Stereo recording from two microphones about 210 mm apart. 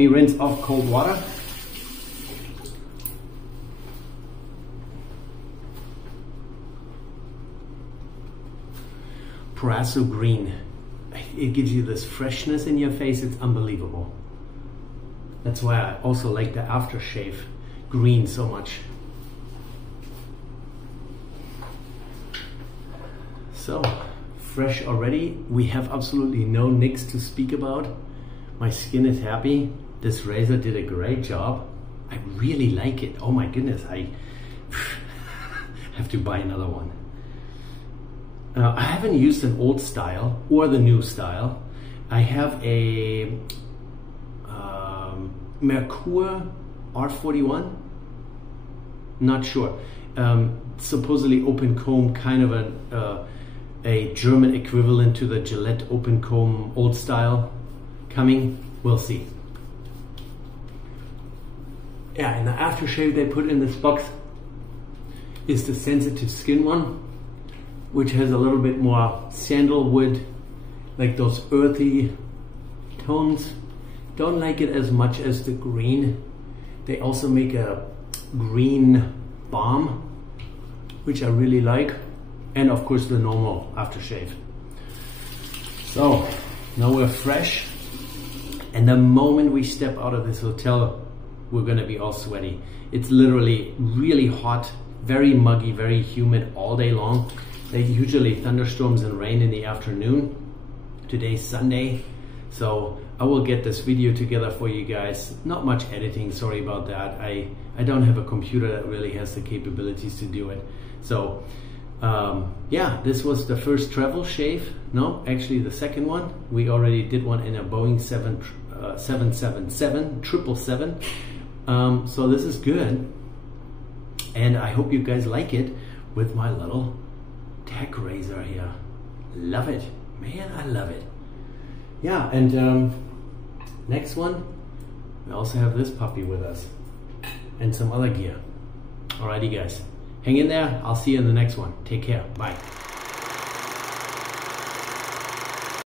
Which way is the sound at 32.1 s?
5° left (ahead or behind).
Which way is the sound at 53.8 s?
10° left (ahead or behind).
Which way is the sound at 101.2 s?
5° left (ahead or behind).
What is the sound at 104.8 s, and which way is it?
Speech, 5° left (ahead or behind).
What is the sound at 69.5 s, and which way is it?
Speech, 5° left (ahead or behind).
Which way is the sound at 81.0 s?
Centre (ahead or behind).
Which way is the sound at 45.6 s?
5° left (ahead or behind).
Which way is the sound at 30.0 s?
10° left (ahead or behind).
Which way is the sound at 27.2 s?
Centre (ahead or behind).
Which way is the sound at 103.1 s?
5° left (ahead or behind).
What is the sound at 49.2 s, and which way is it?
Speech, 5° left (ahead or behind).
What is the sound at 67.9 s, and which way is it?
Speech, 10° left (ahead or behind).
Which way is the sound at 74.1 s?
10° left (ahead or behind).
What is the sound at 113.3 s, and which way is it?
Speech, 5° left (ahead or behind).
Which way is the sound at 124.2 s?
5° left (ahead or behind).